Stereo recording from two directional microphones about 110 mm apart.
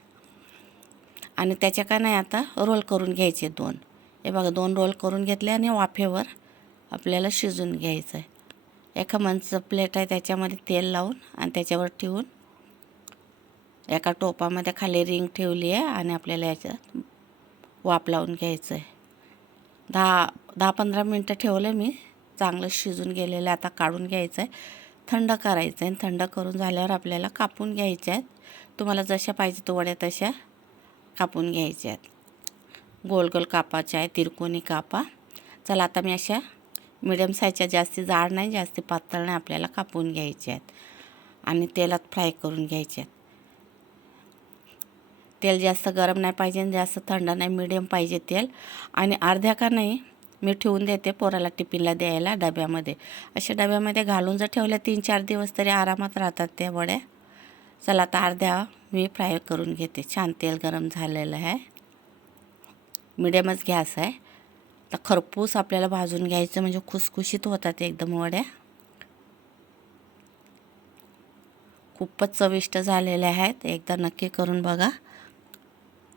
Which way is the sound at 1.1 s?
20° right (ahead or behind).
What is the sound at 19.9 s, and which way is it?
A woman's voice, 15° right (ahead or behind).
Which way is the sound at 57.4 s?
15° right (ahead or behind).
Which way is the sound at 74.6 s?
40° right (ahead or behind).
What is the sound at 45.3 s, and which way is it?
A woman's voice, 15° right (ahead or behind).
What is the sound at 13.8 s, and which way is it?
Speech, 15° right (ahead or behind).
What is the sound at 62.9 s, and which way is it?
A woman's voice, 15° right (ahead or behind).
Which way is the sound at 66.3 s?
25° right (ahead or behind).